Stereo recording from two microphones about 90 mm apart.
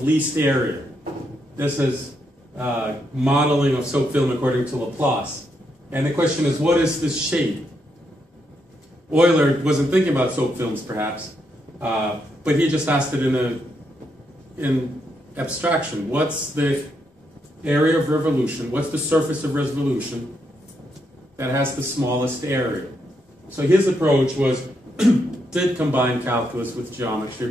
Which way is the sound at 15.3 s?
15° right (ahead or behind).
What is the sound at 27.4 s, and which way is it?
Speech, 35° right (ahead or behind).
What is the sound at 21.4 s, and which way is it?
Speech, 25° right (ahead or behind).